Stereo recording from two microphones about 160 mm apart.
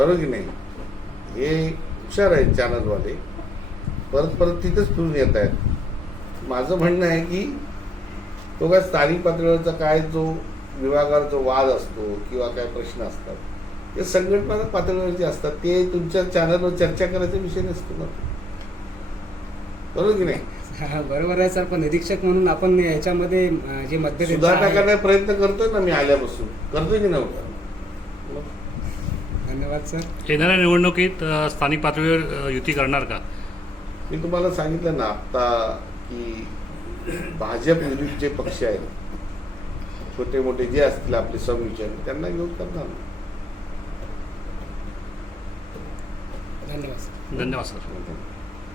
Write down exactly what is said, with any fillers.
बरोबर की नाही. हे हुशार आहेत चॅनलवाले, परत परत तिथेच फिरून येत आहेत. माझं म्हणणं आहे की तो काय स्थानिक पातळीवरचा काय जो विभागावर जो वाद असतो किंवा काय प्रश्न असतात ते संघटना पातळीवरचे असतात, ते तुमच्या चॅनलवर चर्चा करायचा विषय नसतो ना. बरोबर की नाही. बरोबर आहे सर, पण निरीक्षक म्हणून आपण याच्यामध्ये जे मध्य सुधारणा करण्याचा प्रयत्न करतोय ना, मी आल्यापासून करतोय की नव्हतं. धन्यवाद सर. येणाऱ्या निवडणुकीत स्थानिक पातळीवर युती करणार का? मी तुम्हाला सांगितलं ना आता की भाजप विरुद्ध जे पक्ष आहेत छोटे मोठे जे असतील आपले संविचार त्यांना घेऊन करणार. धन्यवाद. धन्यवाद सर.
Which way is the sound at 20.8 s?
65° right (ahead or behind).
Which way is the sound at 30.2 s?
5° left (ahead or behind).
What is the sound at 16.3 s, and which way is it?
Speech, 15° right (ahead or behind).